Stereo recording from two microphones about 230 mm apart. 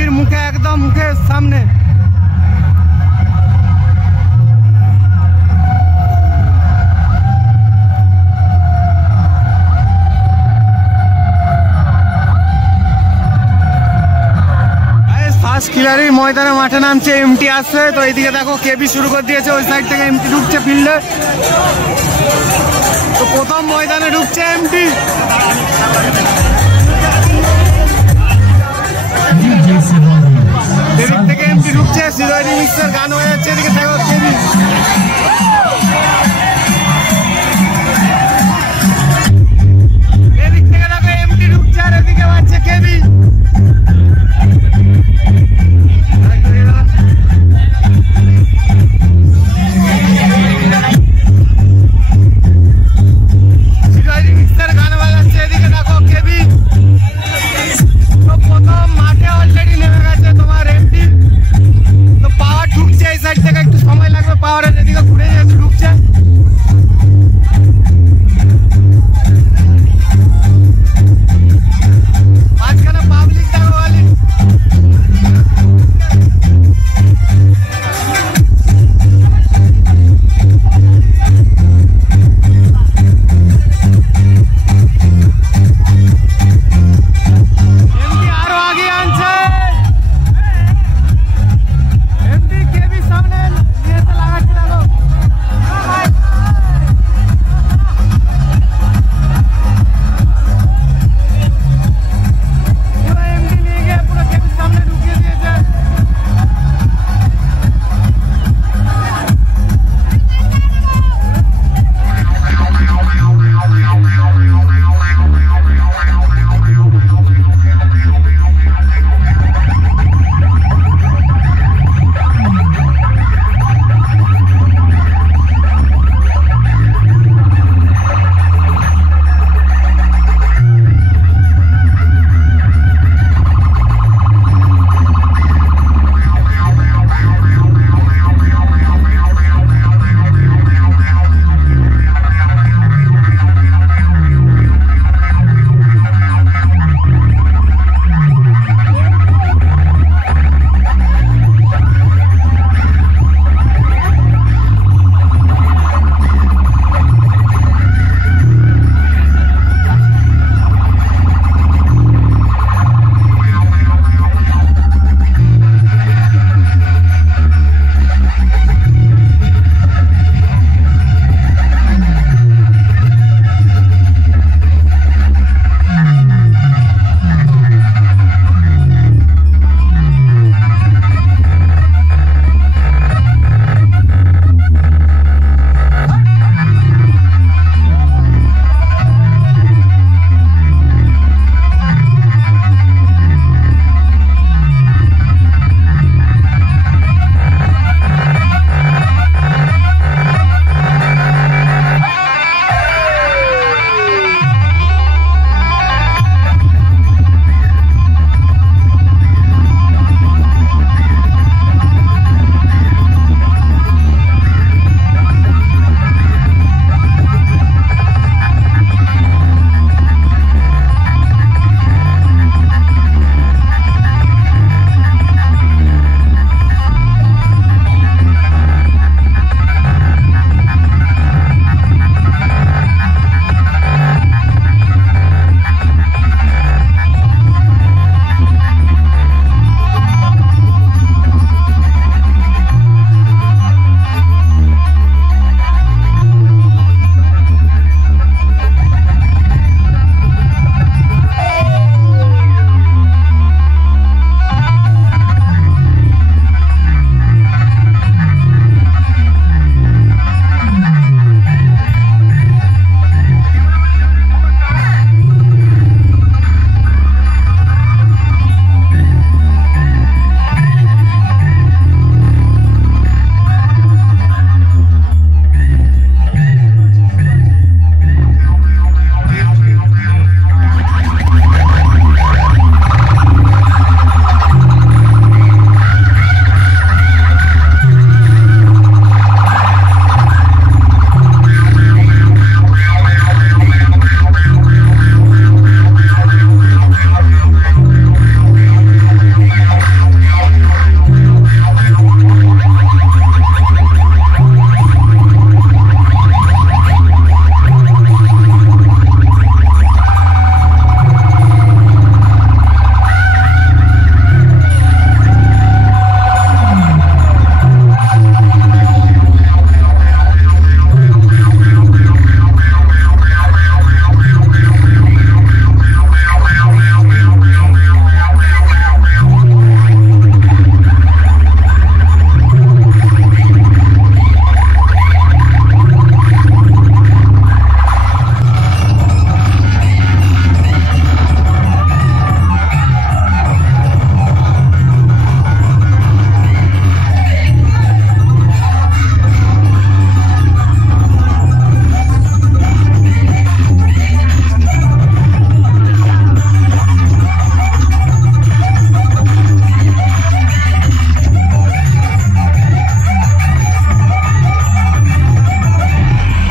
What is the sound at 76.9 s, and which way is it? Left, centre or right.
Music, left.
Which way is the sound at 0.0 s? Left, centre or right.
Centre.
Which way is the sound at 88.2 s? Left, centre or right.
Centre.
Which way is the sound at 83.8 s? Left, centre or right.
Left.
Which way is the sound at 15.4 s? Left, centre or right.
Centre.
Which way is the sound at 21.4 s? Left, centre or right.
Left.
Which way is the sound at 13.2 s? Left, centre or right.
Centre.